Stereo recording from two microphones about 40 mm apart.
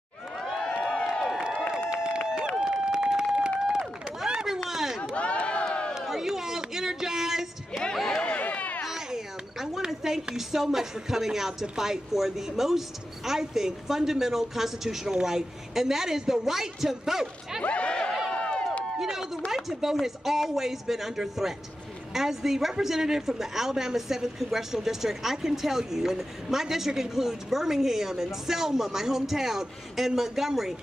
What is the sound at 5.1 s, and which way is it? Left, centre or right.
Crowd, left.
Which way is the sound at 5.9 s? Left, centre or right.
Centre.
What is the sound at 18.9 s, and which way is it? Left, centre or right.
A woman's voice, centre.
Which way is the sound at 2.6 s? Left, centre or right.
Centre.